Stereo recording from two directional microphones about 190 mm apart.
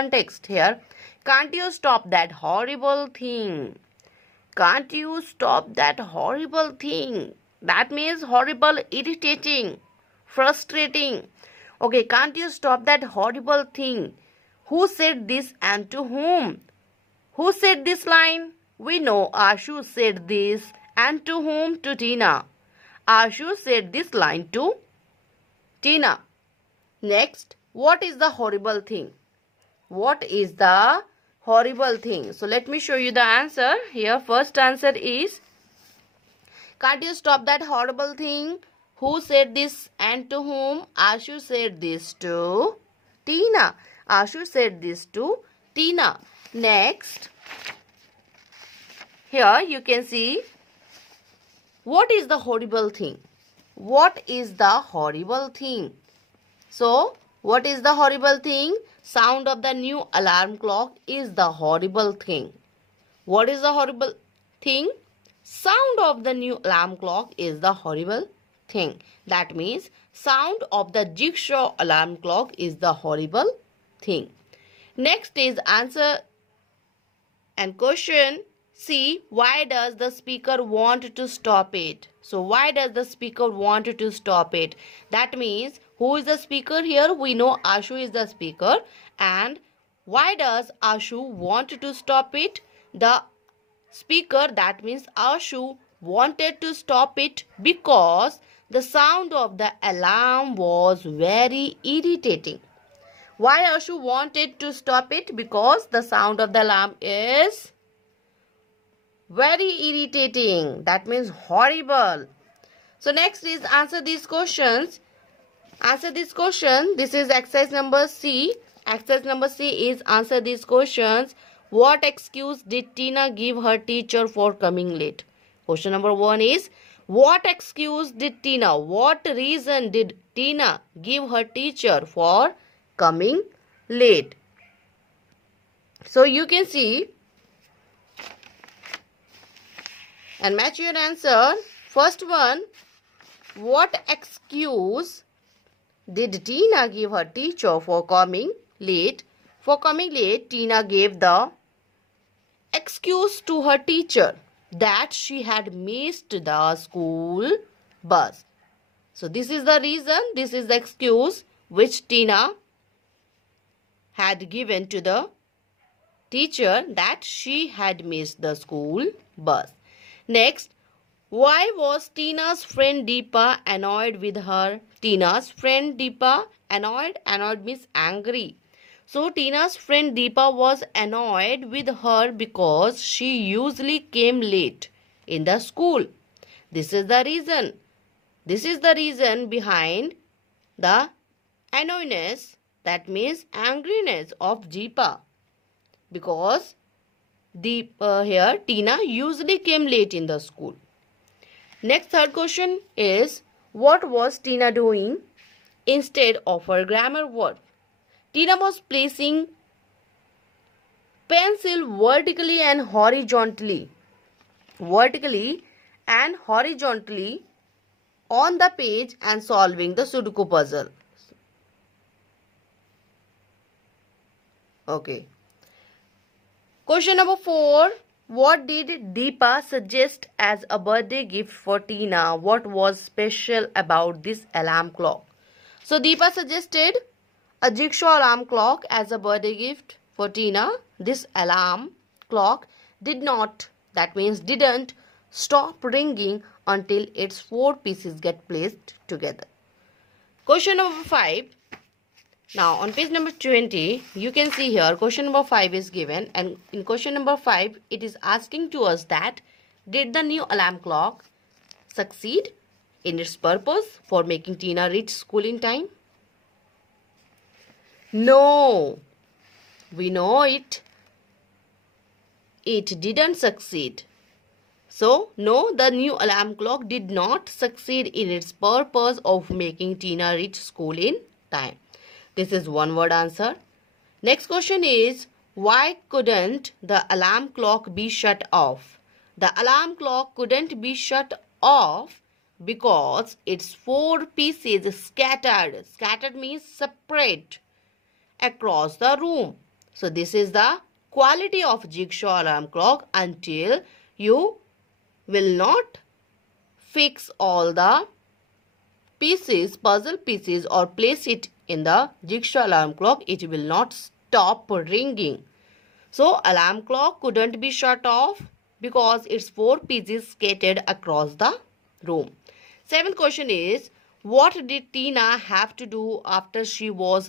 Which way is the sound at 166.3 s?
30° left (ahead or behind).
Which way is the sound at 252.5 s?
30° left (ahead or behind).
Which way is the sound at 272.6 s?
30° left (ahead or behind).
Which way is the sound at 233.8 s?
10° left (ahead or behind).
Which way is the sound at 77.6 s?
40° left (ahead or behind).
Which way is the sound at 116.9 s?
20° left (ahead or behind).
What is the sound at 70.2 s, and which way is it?
A woman's voice, 30° left (ahead or behind).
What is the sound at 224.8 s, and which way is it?
Speech, 15° left (ahead or behind).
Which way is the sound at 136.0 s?
15° left (ahead or behind).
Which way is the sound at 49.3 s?
10° left (ahead or behind).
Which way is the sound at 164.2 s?
35° left (ahead or behind).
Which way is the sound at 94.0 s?
35° left (ahead or behind).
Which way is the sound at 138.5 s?
40° right (ahead or behind).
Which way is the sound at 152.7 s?
30° left (ahead or behind).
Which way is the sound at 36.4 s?
15° left (ahead or behind).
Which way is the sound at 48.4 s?
20° right (ahead or behind).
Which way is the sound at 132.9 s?
15° left (ahead or behind).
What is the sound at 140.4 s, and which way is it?
A woman's voice, 20° left (ahead or behind).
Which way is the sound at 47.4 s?
Centre (ahead or behind).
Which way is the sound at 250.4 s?
30° left (ahead or behind).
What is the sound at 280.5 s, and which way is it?
A woman's voice, 30° left (ahead or behind).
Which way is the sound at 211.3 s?
30° left (ahead or behind).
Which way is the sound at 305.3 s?
40° left (ahead or behind).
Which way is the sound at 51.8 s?
30° left (ahead or behind).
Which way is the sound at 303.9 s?
35° left (ahead or behind).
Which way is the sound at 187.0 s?
35° left (ahead or behind).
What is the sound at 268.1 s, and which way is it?
Speech, 20° left (ahead or behind).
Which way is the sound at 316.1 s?
35° left (ahead or behind).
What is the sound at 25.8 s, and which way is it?
A woman's voice, 15° left (ahead or behind).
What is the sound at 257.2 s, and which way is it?
Speech, 25° left (ahead or behind).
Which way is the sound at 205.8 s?
30° left (ahead or behind).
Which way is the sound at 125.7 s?
35° left (ahead or behind).